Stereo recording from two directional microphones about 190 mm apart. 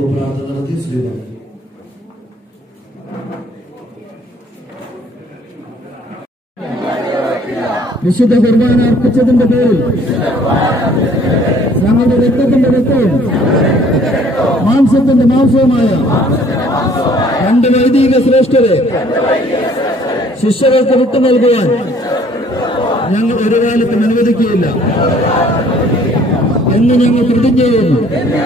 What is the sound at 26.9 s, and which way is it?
A man's voice, 35° left (ahead or behind).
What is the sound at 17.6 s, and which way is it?
A man's voice, 35° left (ahead or behind).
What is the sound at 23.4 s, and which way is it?
A man's voice, 40° left (ahead or behind).